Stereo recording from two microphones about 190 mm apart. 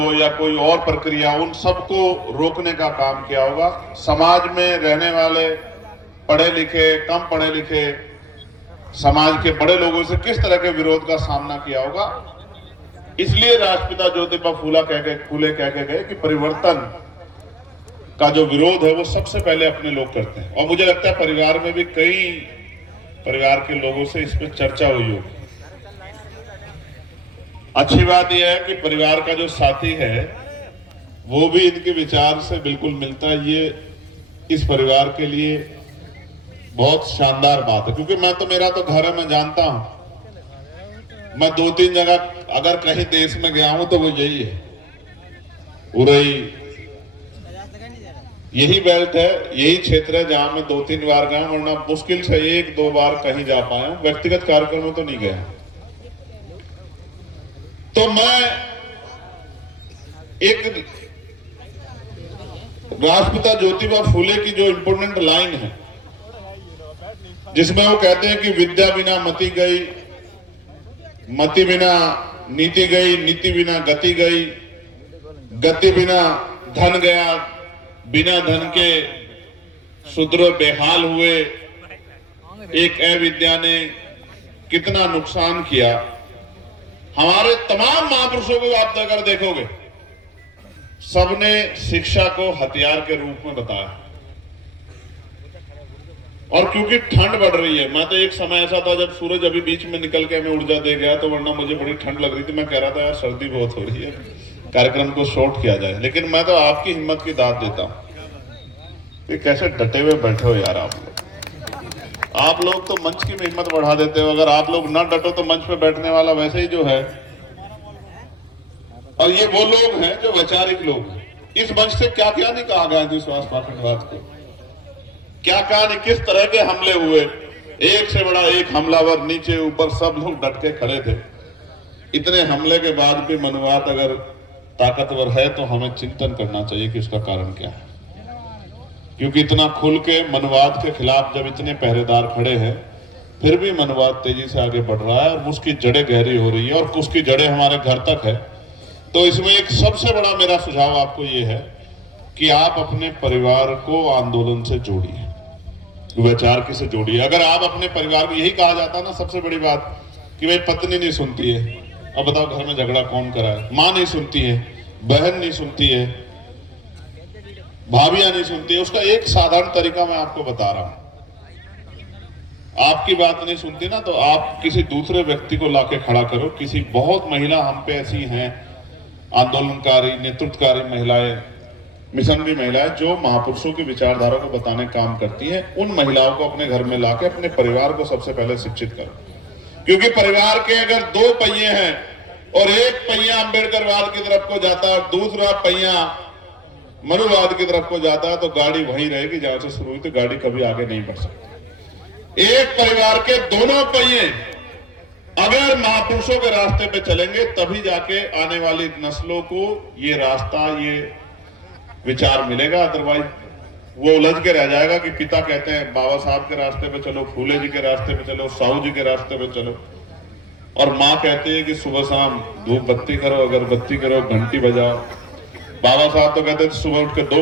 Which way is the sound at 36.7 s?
50° right (ahead or behind).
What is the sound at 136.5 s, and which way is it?
A man's voice, 45° right (ahead or behind).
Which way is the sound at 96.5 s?
40° right (ahead or behind).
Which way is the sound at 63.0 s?
45° right (ahead or behind).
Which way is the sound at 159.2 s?
45° right (ahead or behind).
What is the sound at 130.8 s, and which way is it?
A man's voice, 35° right (ahead or behind).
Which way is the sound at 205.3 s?
45° right (ahead or behind).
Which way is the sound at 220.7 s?
45° right (ahead or behind).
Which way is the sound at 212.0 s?
45° right (ahead or behind).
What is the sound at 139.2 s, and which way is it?
A man's voice, 45° right (ahead or behind).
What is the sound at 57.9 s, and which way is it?
A man's voice, 45° right (ahead or behind).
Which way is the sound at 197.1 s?
45° right (ahead or behind).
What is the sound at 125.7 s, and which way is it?
A man's voice, 35° left (ahead or behind).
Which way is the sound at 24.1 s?
35° right (ahead or behind).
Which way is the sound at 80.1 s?
40° right (ahead or behind).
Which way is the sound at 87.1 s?
40° right (ahead or behind).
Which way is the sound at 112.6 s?
20° right (ahead or behind).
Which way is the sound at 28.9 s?
30° right (ahead or behind).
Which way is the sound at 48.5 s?
45° right (ahead or behind).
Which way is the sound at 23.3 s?
45° right (ahead or behind).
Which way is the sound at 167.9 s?
45° right (ahead or behind).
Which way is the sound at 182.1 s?
50° right (ahead or behind).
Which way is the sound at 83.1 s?
40° right (ahead or behind).